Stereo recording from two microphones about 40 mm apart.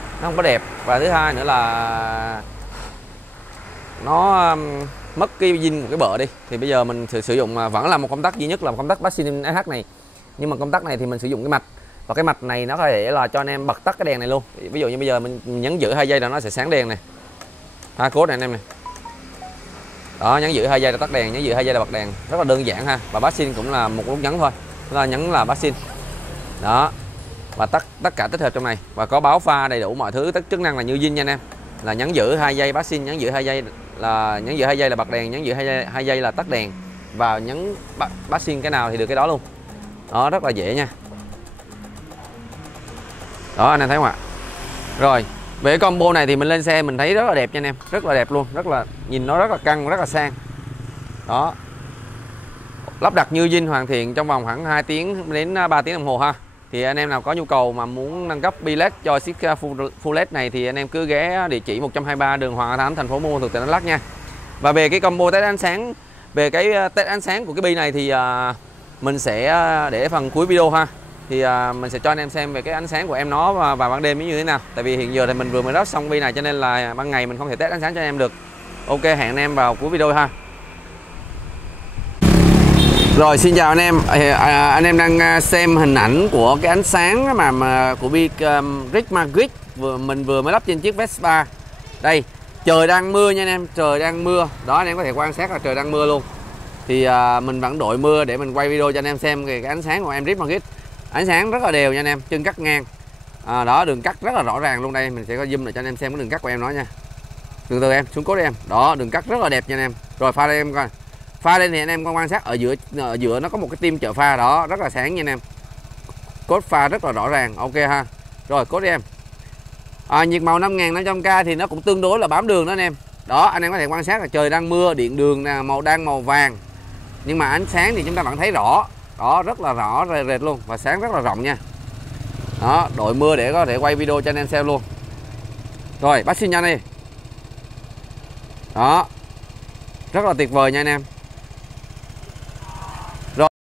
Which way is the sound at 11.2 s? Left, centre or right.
Right.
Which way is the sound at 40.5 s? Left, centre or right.
Right.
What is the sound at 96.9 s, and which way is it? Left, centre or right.
Speech, centre.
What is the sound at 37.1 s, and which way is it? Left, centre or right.
A man's voice, centre.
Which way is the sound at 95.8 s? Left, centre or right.
Centre.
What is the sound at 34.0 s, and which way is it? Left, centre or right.
Speech, right.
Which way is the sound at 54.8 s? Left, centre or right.
Right.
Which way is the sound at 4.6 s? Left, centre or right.
Right.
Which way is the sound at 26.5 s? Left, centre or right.
Right.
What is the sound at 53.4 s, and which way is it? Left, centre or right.
Speech, right.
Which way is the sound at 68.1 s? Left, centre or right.
Right.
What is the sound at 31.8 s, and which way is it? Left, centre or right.
Speech, right.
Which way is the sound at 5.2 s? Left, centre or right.
Right.